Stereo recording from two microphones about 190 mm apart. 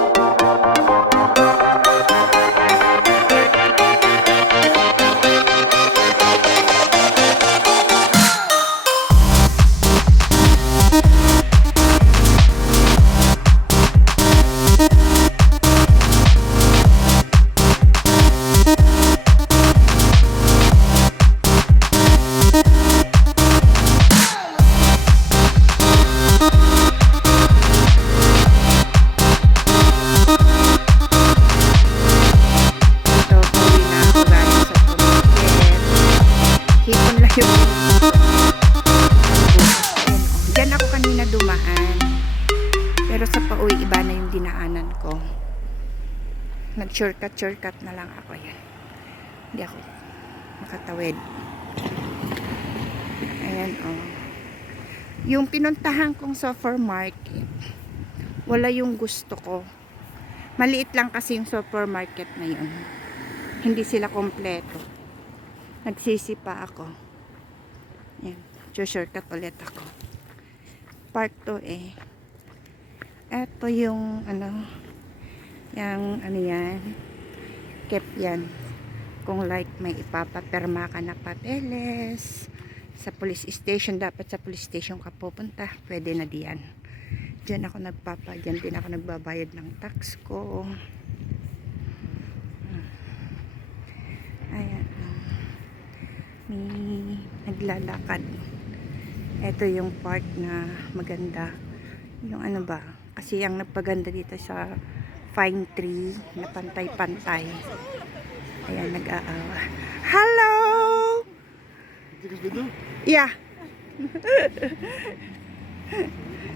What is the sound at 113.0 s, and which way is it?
A woman's voice, 20° right (ahead or behind).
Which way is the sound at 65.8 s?
5° right (ahead or behind).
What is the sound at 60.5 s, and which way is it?
Speech, 10° right (ahead or behind).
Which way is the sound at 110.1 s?
15° right (ahead or behind).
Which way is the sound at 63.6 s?
5° right (ahead or behind).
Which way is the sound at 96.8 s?
10° right (ahead or behind).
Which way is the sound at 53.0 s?
50° right (ahead or behind).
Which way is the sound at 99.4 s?
15° right (ahead or behind).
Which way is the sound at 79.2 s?
5° right (ahead or behind).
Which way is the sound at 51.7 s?
35° right (ahead or behind).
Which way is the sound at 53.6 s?
55° right (ahead or behind).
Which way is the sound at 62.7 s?
45° left (ahead or behind).